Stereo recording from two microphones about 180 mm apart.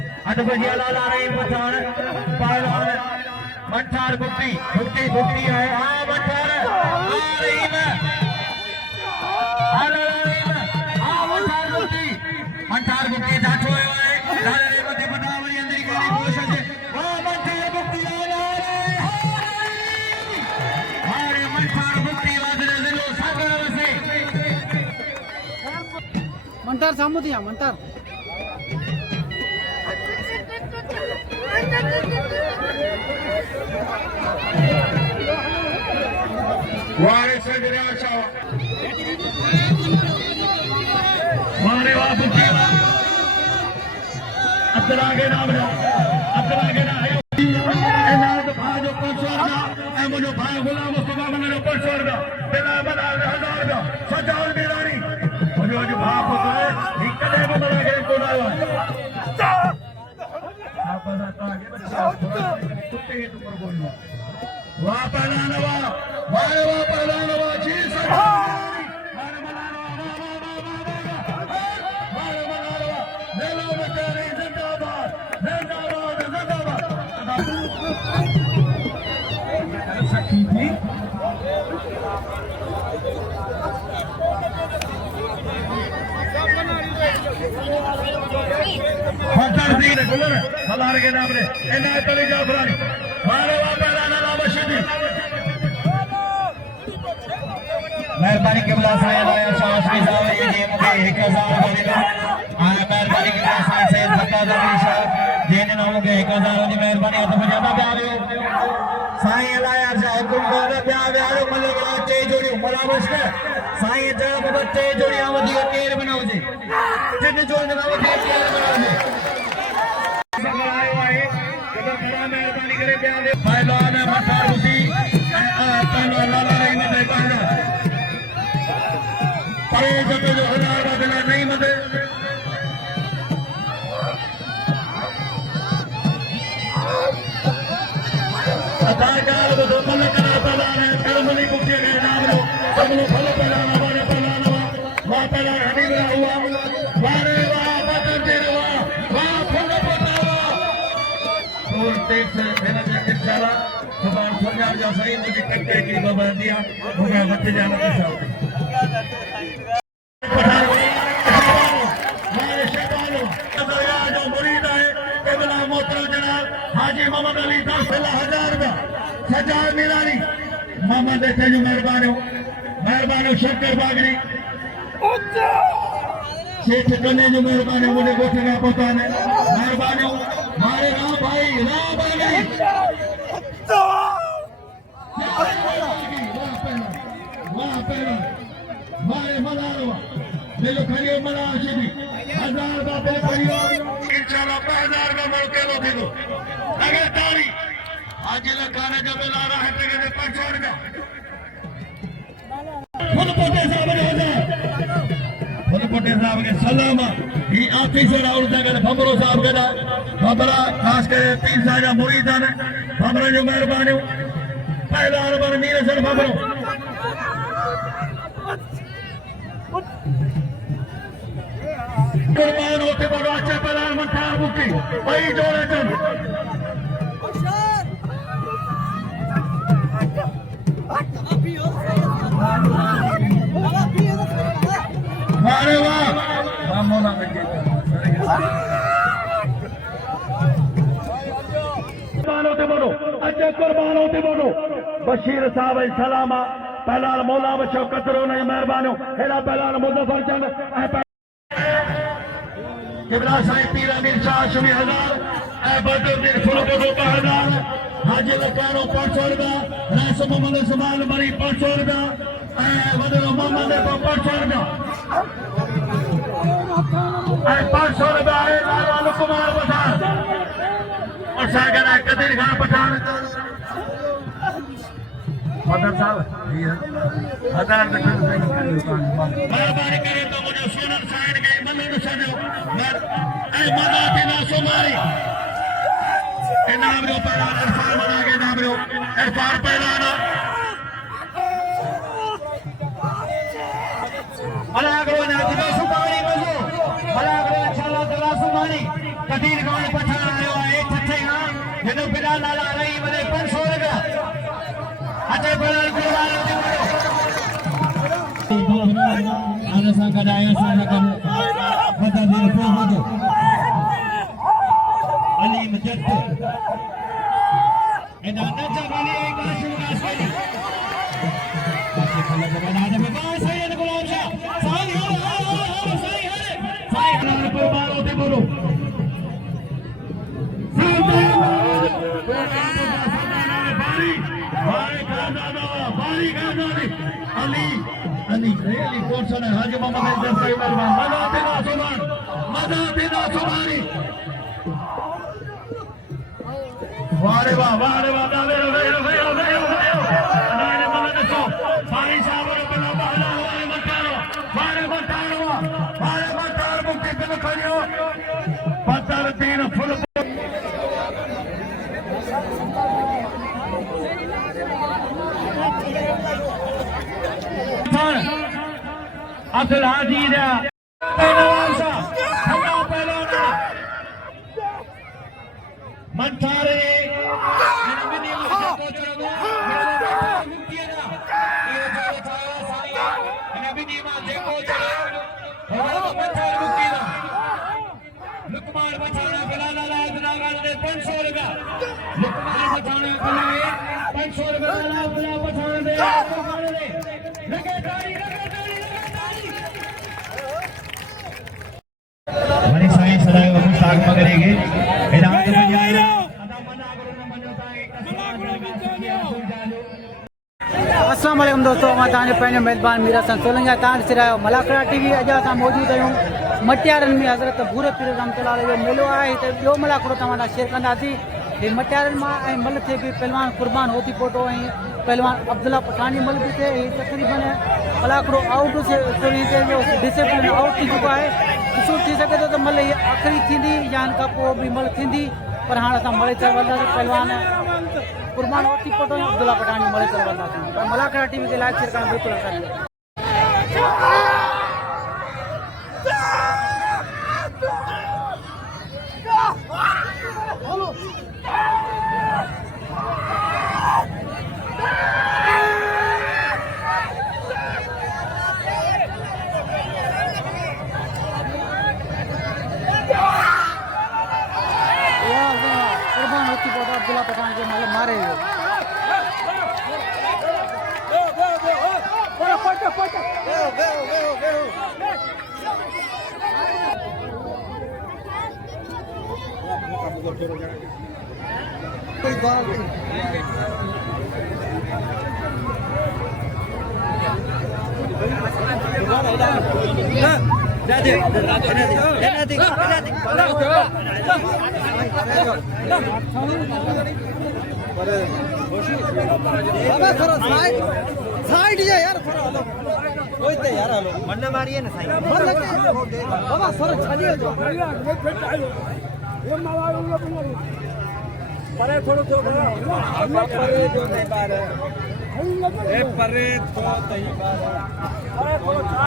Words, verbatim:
अटपटिया लाल आ रही पठान पहलवान मठार गुप्ती गुप्ती गुप्ती है हाँ मठार आ रही है आ रही है हाँ मठार गुप्ती मठार गुप्ती जाठो है लाल रे मते बनावली अंदर की कोशिश है वाह मठार गुप्ती आ रही अरे मठार गुप्ती वादरे जिलो सागर से मंतार सामुदिया मंतार वारे से निराशा वारे वापस किया अतरा के नाम ना अतरा के नाम है एनाद भाजो पंचवार का एमनो भाई गुलाम मुस्तफा बने पंचवार का बिना बना हजार का सजाल बिरानी और जो भाप होता है निकले बना के को डाला वापस आता है बच्चा कुत्ते के ऊपर बोलना वापस आना वा वारे वापस आना वा जी सर वारे मनाना वा वा वा वा वारे मनाना वा नेलो बेचारे जिंदाबाद जिंदाबाद जिंदाबाद सखी थी हटर दी ने गुलर हलार के नाम ने इना तली जाफरानी वारे वापस आना ला बशीदी मेहरबानी के बला साया लाया शास की साहब ये गेम के एक हज़ार वाले का आया मेहरबानी के बला साया से सत्ता दा शाह जेने नाम के एक हज़ार वाली मेहरबानी तो बजाबा प्यारे साया लाया शाह हुकुम कर प्यारे प्यारे मले बड़ा तेज जोड़ी मलावश के साया जब बच्चे जोड़ी आवदी केर बनाओ जी जिन जोड़ बनाओ केर बनाओ जी मेहरबानी करे प्यारे पहलवान मठार गुप्ती पहलवान लाला रही मत पहला परे जब जो हजार का दिला नहीं मत अदाकार वो दो मल करा पहलवान है कर्मली गुप्ती के नाम लो सब लोग फल पहलवान वाले पहलवान वहाँ पहलवान हनीरा हुआ वारे वाह बदर दे रहा वाह फल पटावा और देख से मेरा जैकेट चला सुबह पंजाब जा सही मुझे टक्के की बाबा दिया हो गया बच्चे जाना के साथ हमारे शहबानो दरिया जो मुरीद है केवला मोहतरम जनाब हाजी मोहम्मद अली दस हजार का सजाद मिलानी मोहम्मद थे जो मेहरबानो मेहरबानो शंकर बागरी सेठ कन्ने जो मेहरबानो मुझे गोठना पता है मेहरबानो हमारे राम भाई राम भाई वहाँ पहला मारे मलारवा मेलो खड़ियो मला आशीदी हजार का पे खड़ियो इंशाल्लाह हजार का मल के लो दे दो लगे ताली आज लखाने जब ला रहा है के पंचवार का फुल पोटे साहब ने हजार फुल पोटे साहब के सलाम ये ऑफिसर और जगह भमरो साहब के दा भमरा खास कर तीन साजा मुरीद ने भमरा जो मेहरबानी पहला नंबर मीर सर भमरो कुर्बान होते बड़ा अच्छा पहलवान मठार गुप्ती वही जोड़े चल वारे वाह मामोला में कुर्बान होते बोलो अच्छा कुर्बान होते बोलो बशीर साहब सलामा पहलवान मौला शौकत रोने मेहरबानो हेला पहलवान मुजफ्फर चंद किबला साईं पीर अमीर शाह शमी हजार ए बदरुद्दीन फुलको का हजार हाजी लकानो पाँच सौ रुपया रास मोहम्मद उस्मान मरी पाँच सौ रुपया ए वदर मोहम्मद को पाँच सौ रुपया ए पाँच सौ रुपया है लाल कुमार पठान और सागर कदीर खान पठान मदर साहब ये हजार के ठंड से निकल दुकान बार-बार करे तो मुझे सोनल साइड के मल्लो सजो मर ए मजा के ना सोमारी ए नाम रो पर इरफान बना के नाम रो इरफान पहलाना मला करो ना दिलो सुपारी मजो मला करो इंशाल्लाह तआला सुमानी कदीर गांव पठान आयो है छठे हां जदो बिलाल लाला रही वने पांच सौ रुपया अजय बलाल गुरवार आने सा कडाया सा कर बता दे फो हो अली मजद एदा नचा वाली एक आशु आसली ऐसे खला बना दे बस है ये गुलाम शाह साई हो साई है साई नाम को बारो ते बोलो बारी अली अली अली कौन सा है हाजी मोहम्मद जफरी मरमान मजा तेरा सुभान मजा तेरा सुभानी वारे वाह वारे वाह दावे वे वे वे वे नाने मगन तो बारी साहब रो बना बहला वारे मतारो वारे मतारो वारे मतार मुक्ति पे खड़ियो पत्थर तीन फुल अब्दुल हाजी दा पहलवान सा ठंडा पहलवान मंथारे इन मिनी मुझे तो चलो मुक्ति ना ये जो छाया साईं इन मिनी मा देखो चलो और मंथार मुक्ति ना लुकमान बचाना बिलाल लाला इतना ने पांच सौ रुपया लुकमान बचाना बनाए पांच सौ रुपया लाला बिलाल बचाना दे बचाना दे लगे ताली लगे ताली मनी साईं सदाई वक्त साग मगरेगे इनाम तो बजाएगा अदा मना करो न मनो ताए अस्सलाम वालेकुम दोस्तों मां ताने पहले मेजबान मीरा सन सोलंगा तान सिरायो मलाकड़ा टीवी अजा सा मौजूद आयो मटियारन में हजरत भूर पीर रहमतुल्लाह अलैहि जो मेलो आहे त जो मलाकड़ो तवाना शेयर कंदासी ए मटियारन मा ए मल थे भी पहलवान कुर्बान होती फोटो है पहलवान अब्दुल्ला पठानी मल भी थे तकरीबन मलाकड़ो आउट से जो डिसिप्लिन आउट थी चुका है ॾिसो थी सके तो मल ये आखिरी थींदी या इनका पोइ भी मल थींदी पर हाणे असां मले चढ़ वंदासीं पहलवान कुर्बान होती फोटो अब्दुल्ला पठानी मले चढ़ वंदासीं पर मलाकड़ा टीवी के लाइक शेयर करणु बिल्कुलु असां अब्दुल्ला पठान के मतलब मारे हुए साइड यार यार मन मारिए ना बाबा सर परे थोड़ो थोड़ो परे जो नहीं बार है परे तो नहीं बार है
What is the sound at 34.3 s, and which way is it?
Run, 60° right (ahead or behind).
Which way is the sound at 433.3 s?
65° left (ahead or behind).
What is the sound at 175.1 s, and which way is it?
Speech, centre (ahead or behind).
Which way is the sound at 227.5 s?
55° left (ahead or behind).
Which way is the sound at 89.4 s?
40° left (ahead or behind).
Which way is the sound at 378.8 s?
60° right (ahead or behind).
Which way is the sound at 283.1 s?
50° left (ahead or behind).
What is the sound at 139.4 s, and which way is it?
Music, 50° right (ahead or behind).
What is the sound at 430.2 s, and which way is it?
Speech, 55° right (ahead or behind).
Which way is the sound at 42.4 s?
60° right (ahead or behind).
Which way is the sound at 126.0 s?
50° right (ahead or behind).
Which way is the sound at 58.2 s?
Centre (ahead or behind).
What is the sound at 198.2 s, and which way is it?
A man's voice, 30° left (ahead or behind).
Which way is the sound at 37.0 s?
55° left (ahead or behind).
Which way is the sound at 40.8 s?
55° right (ahead or behind).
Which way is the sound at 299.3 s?
5° left (ahead or behind).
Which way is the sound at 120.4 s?
65° left (ahead or behind).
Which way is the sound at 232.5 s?
Centre (ahead or behind).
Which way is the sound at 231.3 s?
60° left (ahead or behind).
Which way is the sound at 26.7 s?
25° right (ahead or behind).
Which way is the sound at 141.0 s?
50° right (ahead or behind).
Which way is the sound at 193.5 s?
40° left (ahead or behind).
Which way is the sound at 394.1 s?
60° right (ahead or behind).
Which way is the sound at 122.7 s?
70° left (ahead or behind).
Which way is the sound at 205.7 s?
50° right (ahead or behind).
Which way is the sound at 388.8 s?
65° right (ahead or behind).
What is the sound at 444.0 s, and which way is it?
Crowd, 5° left (ahead or behind).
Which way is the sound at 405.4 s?
55° left (ahead or behind).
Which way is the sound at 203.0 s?
40° right (ahead or behind).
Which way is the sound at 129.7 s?
65° right (ahead or behind).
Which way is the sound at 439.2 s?
35° right (ahead or behind).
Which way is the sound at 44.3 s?
70° right (ahead or behind).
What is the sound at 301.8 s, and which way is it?
A man's voice, centre (ahead or behind).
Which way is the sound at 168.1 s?
55° right (ahead or behind).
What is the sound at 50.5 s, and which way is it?
A man's voice, 30° left (ahead or behind).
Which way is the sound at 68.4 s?
15° right (ahead or behind).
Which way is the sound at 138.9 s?
55° right (ahead or behind).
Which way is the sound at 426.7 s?
65° right (ahead or behind).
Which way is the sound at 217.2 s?
5° right (ahead or behind).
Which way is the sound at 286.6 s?
40° left (ahead or behind).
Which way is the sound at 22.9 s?
25° right (ahead or behind).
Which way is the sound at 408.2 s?
50° left (ahead or behind).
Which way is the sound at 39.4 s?
60° right (ahead or behind).